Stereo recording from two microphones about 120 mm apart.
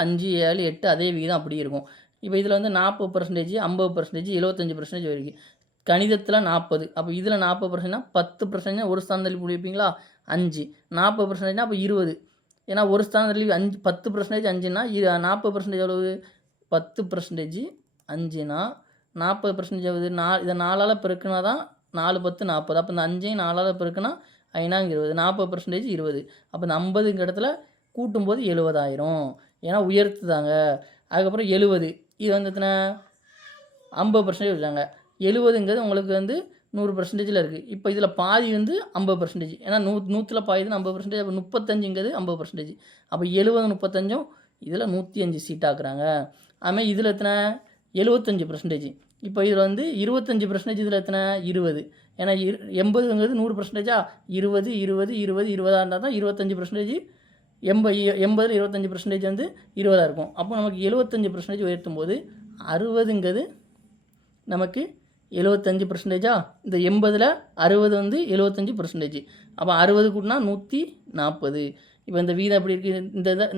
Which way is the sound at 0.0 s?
40° right (ahead or behind).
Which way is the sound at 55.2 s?
45° right (ahead or behind).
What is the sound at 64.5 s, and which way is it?
Speech, 45° right (ahead or behind).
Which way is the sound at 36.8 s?
40° right (ahead or behind).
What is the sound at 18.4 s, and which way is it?
Speech, 40° right (ahead or behind).